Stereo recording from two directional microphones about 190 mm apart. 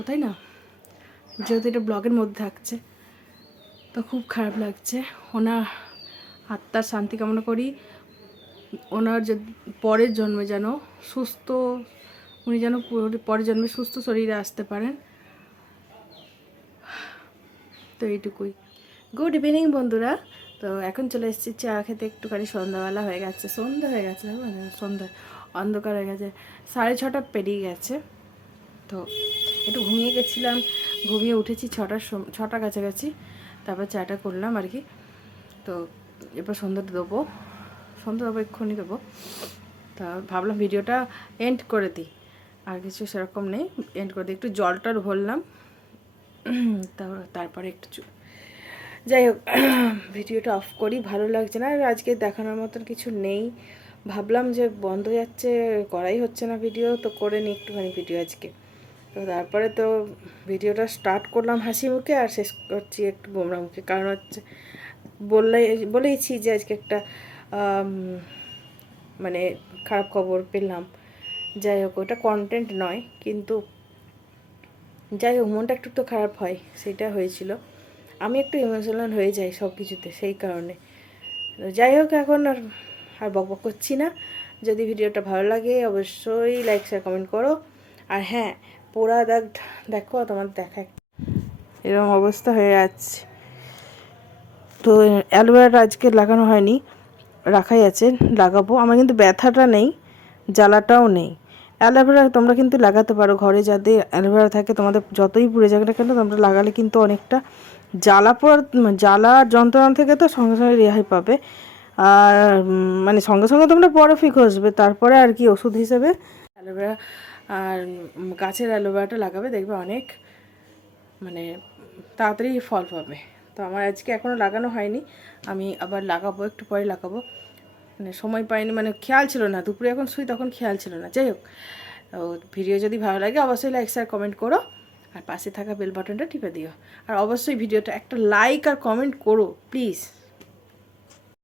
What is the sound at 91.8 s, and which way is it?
Speech, 15° left (ahead or behind).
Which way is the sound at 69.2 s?
10° right (ahead or behind).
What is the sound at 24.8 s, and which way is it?
Speech, centre (ahead or behind).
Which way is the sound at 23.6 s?
50° right (ahead or behind).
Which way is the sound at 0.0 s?
5° right (ahead or behind).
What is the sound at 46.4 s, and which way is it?
Speech, 10° right (ahead or behind).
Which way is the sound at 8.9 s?
5° right (ahead or behind).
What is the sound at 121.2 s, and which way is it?
Speech, centre (ahead or behind).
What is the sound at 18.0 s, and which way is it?
Speech, 5° right (ahead or behind).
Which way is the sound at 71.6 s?
5° right (ahead or behind).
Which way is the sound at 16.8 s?
Centre (ahead or behind).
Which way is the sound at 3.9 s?
5° right (ahead or behind).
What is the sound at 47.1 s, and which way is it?
A woman's voice, centre (ahead or behind).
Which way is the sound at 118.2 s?
Centre (ahead or behind).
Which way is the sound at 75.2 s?
5° right (ahead or behind).